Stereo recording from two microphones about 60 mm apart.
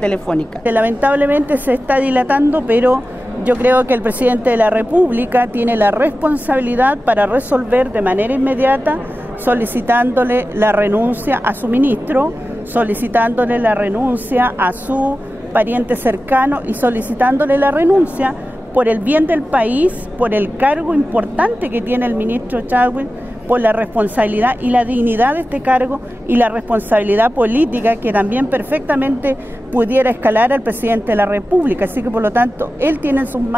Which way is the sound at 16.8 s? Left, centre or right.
Right.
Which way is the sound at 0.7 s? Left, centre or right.
Right.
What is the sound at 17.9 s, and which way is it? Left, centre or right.
A woman's voice, right.